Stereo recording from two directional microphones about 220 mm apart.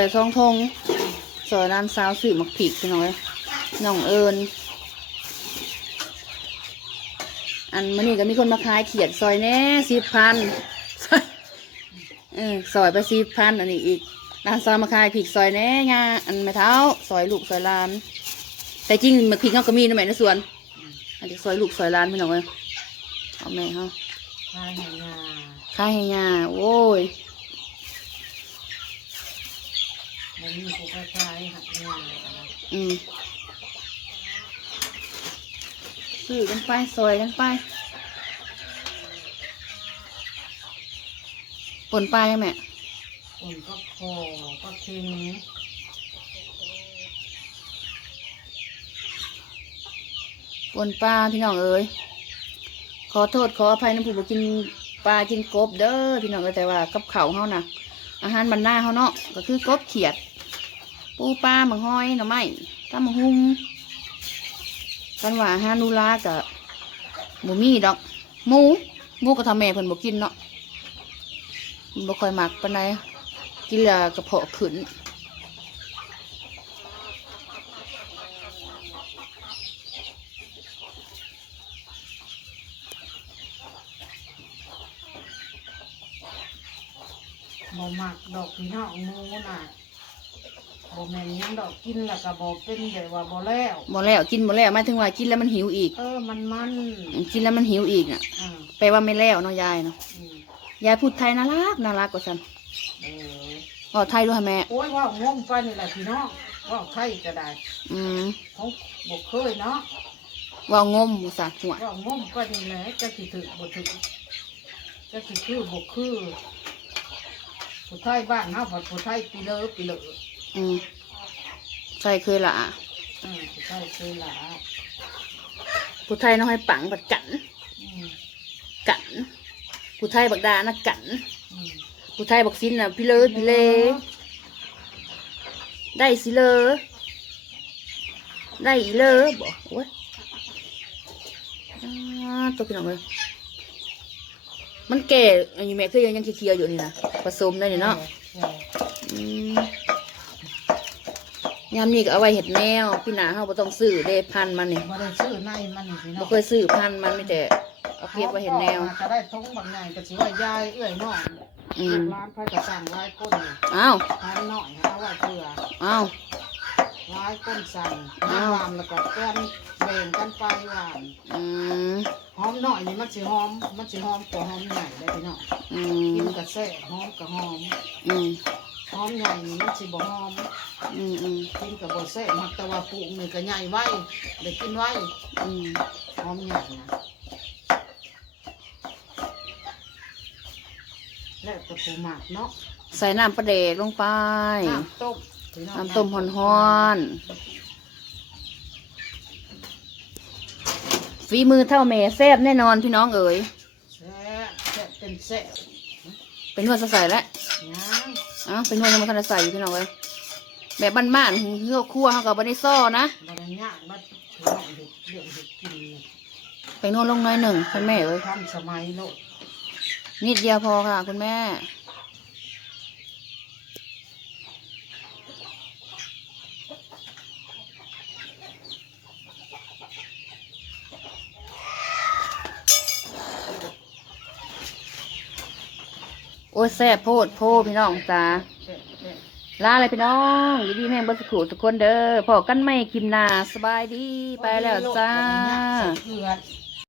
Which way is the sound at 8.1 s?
25° left (ahead or behind).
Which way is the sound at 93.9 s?
25° left (ahead or behind).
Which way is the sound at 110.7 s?
20° left (ahead or behind).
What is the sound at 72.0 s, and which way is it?
Speech, 20° left (ahead or behind).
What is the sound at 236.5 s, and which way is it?
Speech, 10° left (ahead or behind).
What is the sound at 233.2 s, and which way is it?
Clink, 20° left (ahead or behind).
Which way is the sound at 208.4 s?
15° left (ahead or behind).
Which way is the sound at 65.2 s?
30° left (ahead or behind).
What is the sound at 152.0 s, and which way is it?
Speech, 15° left (ahead or behind).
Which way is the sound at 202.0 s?
5° right (ahead or behind).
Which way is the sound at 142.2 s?
10° left (ahead or behind).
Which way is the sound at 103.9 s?
15° left (ahead or behind).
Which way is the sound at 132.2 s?
10° left (ahead or behind).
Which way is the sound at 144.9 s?
20° left (ahead or behind).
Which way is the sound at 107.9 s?
15° left (ahead or behind).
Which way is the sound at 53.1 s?
25° left (ahead or behind).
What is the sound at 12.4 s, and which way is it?
Speech, 15° left (ahead or behind).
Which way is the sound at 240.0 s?
10° right (ahead or behind).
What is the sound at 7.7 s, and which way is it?
Speech, 15° left (ahead or behind).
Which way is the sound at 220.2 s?
15° left (ahead or behind).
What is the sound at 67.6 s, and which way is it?
Speech, 25° left (ahead or behind).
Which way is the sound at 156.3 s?
20° left (ahead or behind).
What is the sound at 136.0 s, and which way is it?
Speech, 5° left (ahead or behind).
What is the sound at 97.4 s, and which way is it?
Speech, 25° left (ahead or behind).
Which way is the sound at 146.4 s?
15° left (ahead or behind).